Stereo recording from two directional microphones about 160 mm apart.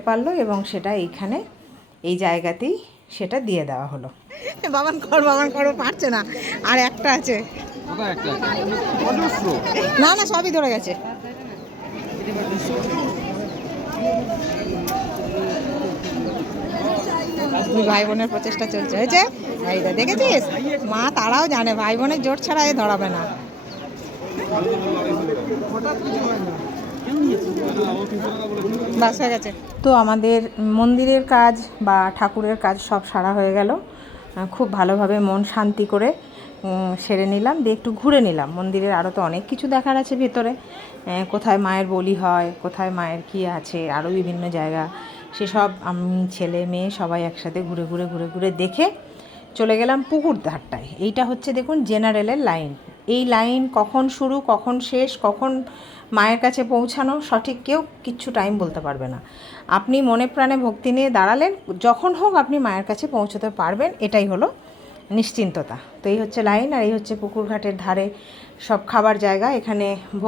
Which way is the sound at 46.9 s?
Centre (ahead or behind).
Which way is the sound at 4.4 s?
25° right (ahead or behind).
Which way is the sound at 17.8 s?
10° right (ahead or behind).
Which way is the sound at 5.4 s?
20° right (ahead or behind).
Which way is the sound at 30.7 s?
10° left (ahead or behind).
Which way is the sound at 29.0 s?
15° right (ahead or behind).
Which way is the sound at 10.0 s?
25° right (ahead or behind).